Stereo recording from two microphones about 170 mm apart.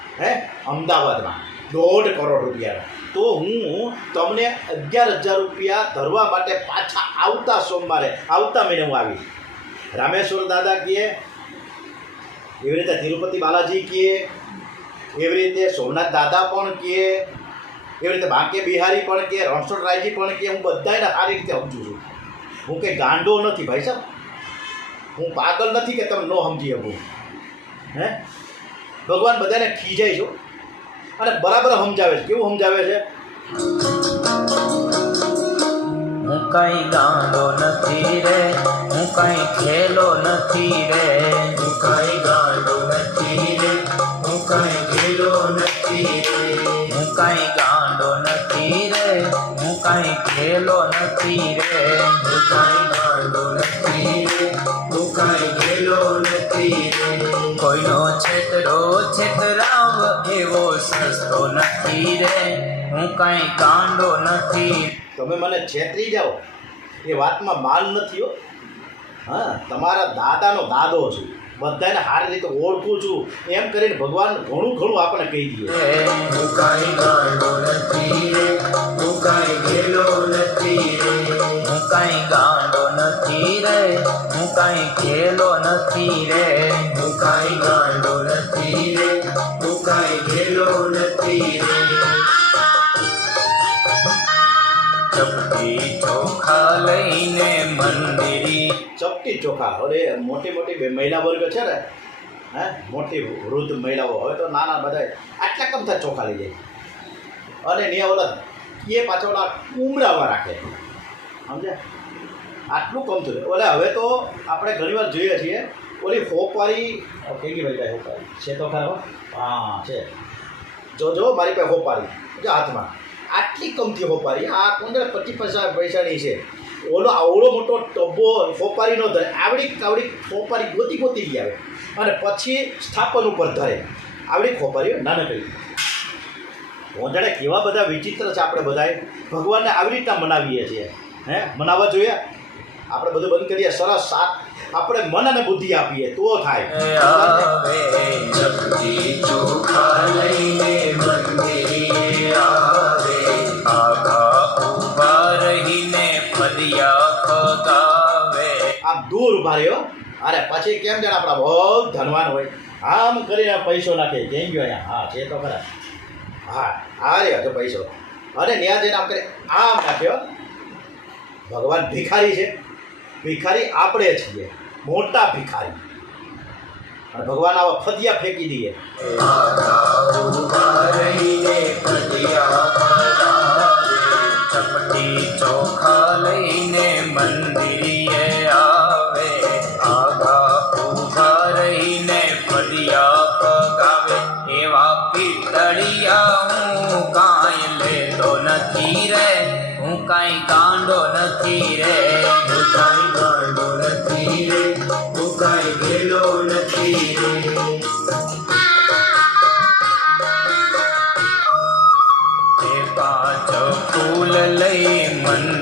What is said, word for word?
હે અમદાવાદમાં દોઢ કરોડ રૂપિયાના. તો હું તમને અગિયાર હજાર રૂપિયા ધરવા માટે પાછા આવતા સોમવારે આવતા મહિને હું આવી. રામેશ્વર દાદા કહે, એવી રીતે તિરુપતિ બાલાજી કહે, એવી રીતે સોમનાથ દાદા પણ કહે, એવી રીતે બાંકે બિહારી પણ કહે, રણછોડરાયજી પણ કહે. હું બધાને સારી રીતે સમજું છું. હું કંઈ ગાંડો નથી ભાઈ સાહેબ, હું પાગલ નથી કે તમે ન સમજી શકું. હે ભગવાન બધાને ખીજાય છો અને બરાબર સમજાવે છે. કેવું સમજાવે છે? હું કઈ ગાંડો નથી રે, હું કઈ ખેલો નથી રે, હું કઈ ગાંડો નથી રે, હું કઈ ખેલો નથી રે, હું કઈ ગાંડો નથી રે, હું કઈ ખેલો નથી રે, હું કઈ ગાંડો નથી રે, હું કઈ ખેલો નથી રે. કોઈનો છેતરો છેતરાવ એવો સસ્તો નથી રે, હું કઈ ગાંડો નથી. તમે મને છેતરી જાઓ એ વાતમાં માલ નથી હો. હા, તમારા દાદાનો દાદો છું, બધાને સારી રીતે ઓળખું છું. એમ કરીને ભગવાન ઘણું ઘણું આપણને કહી દે. હું કાંઈ ગાંડો નથી રે, હું કાંઈ ઘેલો નથી રે, હું કાંઈ ગાંડો નથી રે, હું કાંઈ ઘેલો નથી રે, હું કાંઈ ગાંડો નથી રે, હું કાંઈ ઘેલો નથી રે. ચપટી ચોખા લઈને મંદિરી, ચપટી ચોખા. અરે મોટી મોટી મહિલા વર્ગ છે ને, હે મોટી વૃદ્ધ મહિલાઓ, હવે તો નાના બધા આટલા કમથા ચોખા લઈ જાય અને ને ઓલા એ પાછા ઓલા ઉમરામાં રાખે. સમજ્યા? આટલું કમથું છે. ઓલે હવે તો આપણે ઘણી વાર જોઈએ છીએ ઓલી હોપારી કેવી ભાઈ કાંઈ હોપારી છે તો ખરા? હા છે. જો જો મારી પાસે હોપારી જો હાથમાં આટલી કમથી હોપારી. આ પંદર પચીસ પચાસ પૈસાની છે. ઓલો આવડો મોટો ટબ્બો હોપારી નો ધરે, આવડી આવડી હોપારી ગોતી ગોતી લઈ આવે અને પછી સ્થાપન ઉપર ધરે. આવડી હોપારીઓ નાનકડી. ઓંધળે કેવા બધા વિચિત્ર છે. આપણે બધાએ ભગવાનને આવી રીતના મનાવીએ છીએ. હે મનાવવા જોઈએ. આપણે બધું બંધ કરીએ. સરસ સાત આપણે મન અને બુદ્ધિ આપીએ તો થાય. આમ દૂર ઉભા રહ્યો. અરે પછી કેમ જાણે આપણા બહુ ધનવાન હોય, આમ કરીને પૈસો નાખે. કેમ ગયો અહીંયા? હા છે તો ખરા. હા હા રે હજો પૈસો. અરે ન્યા જઈને આમ કરે આમ નાખ્યો. ભગવાન ભિખારી છે. ભિખારી આપણે છીએ, મોટા ભિખારી. અને ભગવાન આવા ફદિયા ફેંકી દઈએ. ચપટી ચોખા લઈને મંદિરે આવે, આઘા ઉભા રહીને ફદિયા પગાવે. એવા પિતળિયા હું કાંઈ લેતો નથી રે, હું કાંઈ ગાંડો નથી રે, હું કાંઈ ગાંડો નથી રે, હું કાંઈ ઘેલો નથી રે. પાંચ ફૂલ લઈ મન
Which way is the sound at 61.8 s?
25° left (ahead or behind).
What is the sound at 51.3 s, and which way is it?
Music, 25° left (ahead or behind).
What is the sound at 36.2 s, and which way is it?
Music, 20° left (ahead or behind).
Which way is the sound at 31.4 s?
20° right (ahead or behind).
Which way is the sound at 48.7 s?
25° left (ahead or behind).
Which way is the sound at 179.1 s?
25° left (ahead or behind).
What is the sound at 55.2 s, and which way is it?
Music, 25° left (ahead or behind).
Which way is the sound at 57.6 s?
20° left (ahead or behind).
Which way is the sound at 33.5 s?
20° left (ahead or behind).